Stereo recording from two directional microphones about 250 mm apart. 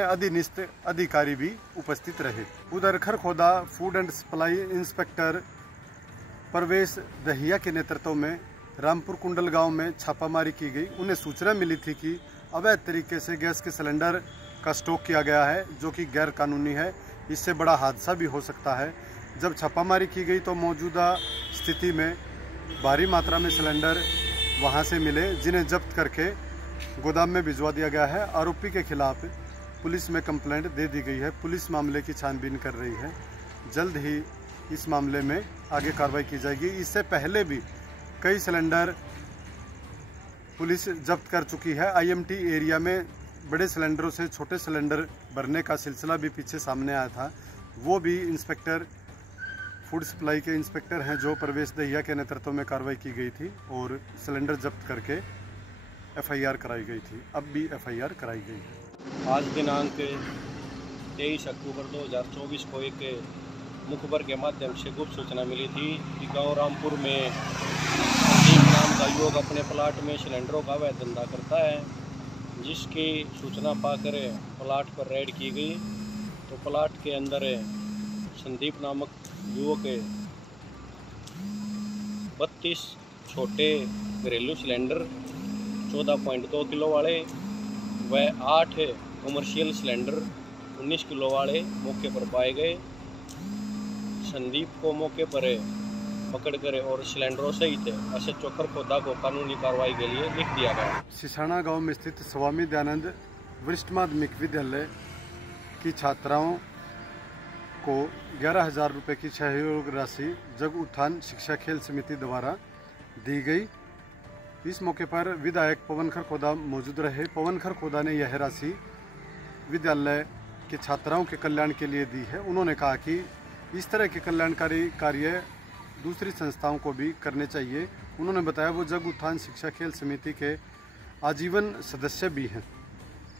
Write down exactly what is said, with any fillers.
अधीनस्थ अधिकारी भी उपस्थित रहे। उधर Kharkhoda food and supply inspector परवेश दहिया के नेतृत्व में रामपुर कुंडल गांव में छापामारी की गई। उन्हें सूचना मिली थी कि अवैध तरीके से गैस के सिलेंडर का स्टॉक किया गया है, जो कि गैर कानूनी है। इससे बड़ा हादसा भी हो सकता है। जब छापामारी की गई तो मौजूदा स्थिति में भारी मात्रा में सिलेंडर वहां से मिले, जिन्हें जब्त करके गोदाम में भिजवा दिया गया है। आरोपी के खिलाफ पुलिस में कंप्लेंट दे दी गई है। पुलिस मामले की छानबीन कर रही है। जल्द ही इस मामले में आगे कार्रवाई की जाएगी। इससे पहले भी कई सिलेंडर पुलिस जब्त कर चुकी है। आईएमटी एरिया में बड़े सिलेंडरों से छोटे सिलेंडर भरने का सिलसिला भी पीछे सामने आया था। वो भी इंस्पेक्टर फूड सप्लाई के इंस्पेक्टर हैं जो परवेश दहिया के नेतृत्व में कार्रवाई की गई थी और सिलेंडर जब्त करके एफआईआर कराई गई थी। अब भी एफआईआर कराई गई है। आज दिनांक तेईस अक्टूबर दो हज़ार चौबीस को एक मुखबर के माध्यम से गुप्त सूचना मिली थी कि गांव रामपुर में संदीप नाम का युवक अपने प्लाट में सिलेंडरों का अवैध धंधा करता है, जिसकी सूचना पाकर प्लाट पर रेड की गई तो प्लाट के अंदर संदीप नामक युवक बत्तीस छोटे घरेलू सिलेंडर चौदह पॉइंट दो किलो वाले व आठ कमर्शियल सिलेंडर उन्नीस किलो वाले मौके पर पाए गए। संदीप को मौके पर पकड़कर और सिलेंडरों सहित एसएचओ खरखोदा को कानूनी कार्रवाई के लिए लिख दिया गया। सिसाना गांव में स्थित स्वामी दयानंद वरिष्ठ माध्यमिक विद्यालय की छात्राओं को ग्यारह हजार रुपये की सहयोग राशि जग उत्थान शिक्षा खेल समिति द्वारा दी गई। इस मौके पर विधायक पवन खरखोदा मौजूद रहे। पवन खरखोदा ने यह राशि विद्यालय के छात्राओं के कल्याण के लिए दी है। उन्होंने कहा कि इस तरह के कल्याणकारी कार्य दूसरी संस्थाओं को भी करने चाहिए। उन्होंने बताया वो जग उत्थान शिक्षा खेल समिति के आजीवन सदस्य भी हैं।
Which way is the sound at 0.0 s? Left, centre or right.
Centre.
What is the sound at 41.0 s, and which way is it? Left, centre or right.
Speech, centre.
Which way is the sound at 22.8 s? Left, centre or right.
Centre.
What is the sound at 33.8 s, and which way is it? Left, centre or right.
Speech, centre.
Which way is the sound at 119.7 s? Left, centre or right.
Centre.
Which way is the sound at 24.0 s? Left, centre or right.
Left.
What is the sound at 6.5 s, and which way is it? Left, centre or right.
Speech, centre.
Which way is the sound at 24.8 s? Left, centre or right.
Centre.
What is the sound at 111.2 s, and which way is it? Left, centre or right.
Speech, centre.